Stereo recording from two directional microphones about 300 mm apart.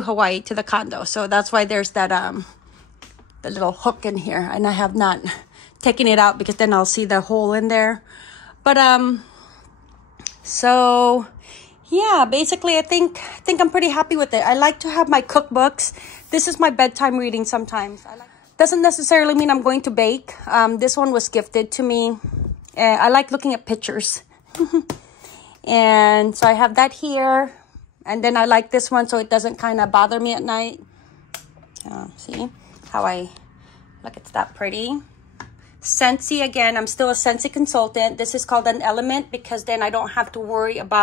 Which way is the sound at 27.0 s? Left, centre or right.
Centre.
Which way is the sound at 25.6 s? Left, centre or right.
Centre.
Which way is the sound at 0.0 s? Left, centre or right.
Centre.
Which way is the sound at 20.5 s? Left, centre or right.
Centre.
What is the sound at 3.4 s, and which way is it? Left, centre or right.
A woman's voice, centre.